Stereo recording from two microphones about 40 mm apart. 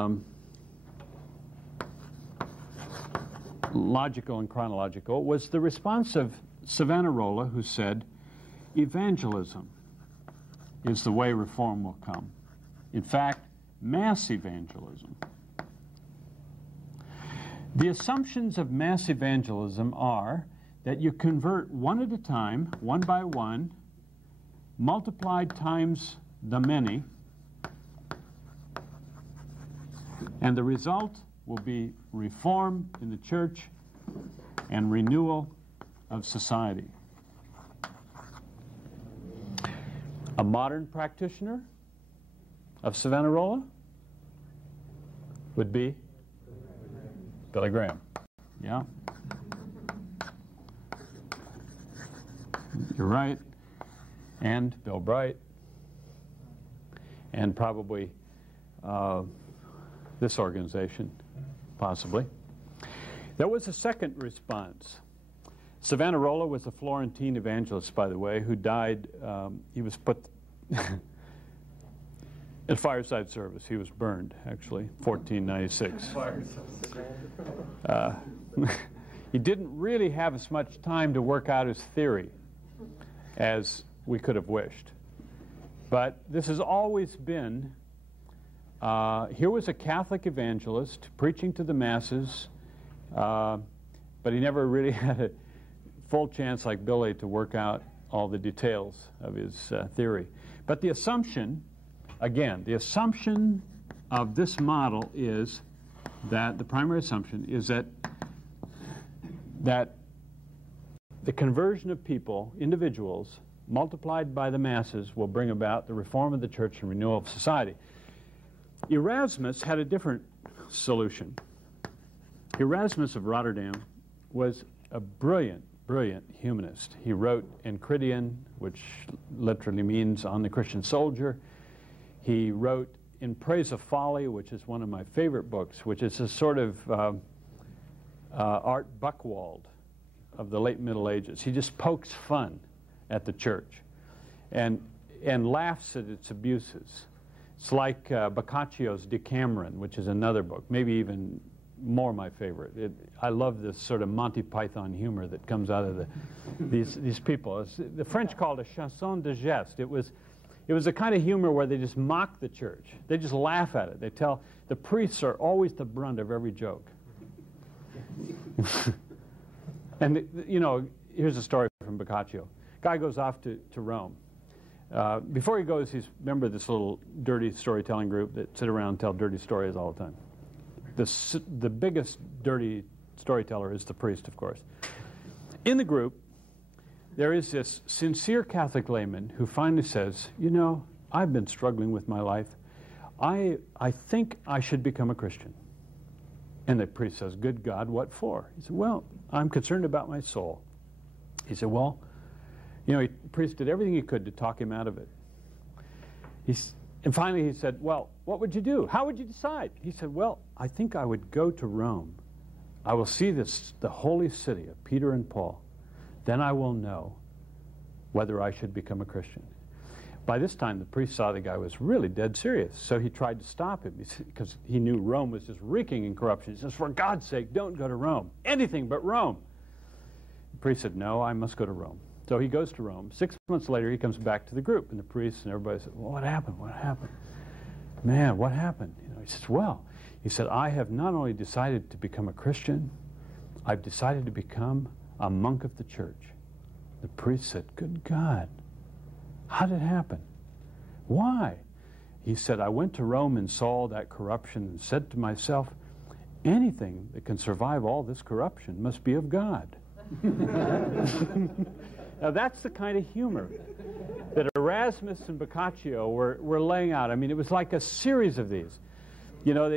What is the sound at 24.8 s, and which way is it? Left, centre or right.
Speech, left.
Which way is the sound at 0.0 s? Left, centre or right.
Left.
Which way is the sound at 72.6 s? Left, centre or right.
Left.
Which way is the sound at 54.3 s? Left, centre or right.
Left.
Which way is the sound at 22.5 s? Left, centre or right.
Left.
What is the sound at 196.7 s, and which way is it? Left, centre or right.
A man's voice, left.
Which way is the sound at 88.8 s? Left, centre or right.
Left.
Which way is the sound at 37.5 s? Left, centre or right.
Left.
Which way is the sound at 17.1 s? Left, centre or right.
Left.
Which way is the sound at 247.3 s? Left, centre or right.
Left.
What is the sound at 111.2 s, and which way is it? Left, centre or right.
Speech, left.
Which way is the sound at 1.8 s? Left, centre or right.
Left.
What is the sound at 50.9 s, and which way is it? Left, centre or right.
Writing, left.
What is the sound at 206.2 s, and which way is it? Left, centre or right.
A man's voice, left.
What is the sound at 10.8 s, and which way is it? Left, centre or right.
Speech, left.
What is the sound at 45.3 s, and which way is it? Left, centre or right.
Speech, left.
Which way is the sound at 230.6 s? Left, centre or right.
Left.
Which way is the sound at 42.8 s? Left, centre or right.
Left.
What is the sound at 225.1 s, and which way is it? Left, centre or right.
Speech, left.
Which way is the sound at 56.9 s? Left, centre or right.
Left.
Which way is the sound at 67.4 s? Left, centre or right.
Left.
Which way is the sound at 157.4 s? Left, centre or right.
Left.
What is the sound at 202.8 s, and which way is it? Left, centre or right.
A man's voice, left.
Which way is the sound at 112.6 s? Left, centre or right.
Left.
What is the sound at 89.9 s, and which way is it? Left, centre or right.
Speech, left.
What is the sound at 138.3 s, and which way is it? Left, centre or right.
Speech, left.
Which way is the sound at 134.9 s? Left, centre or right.
Left.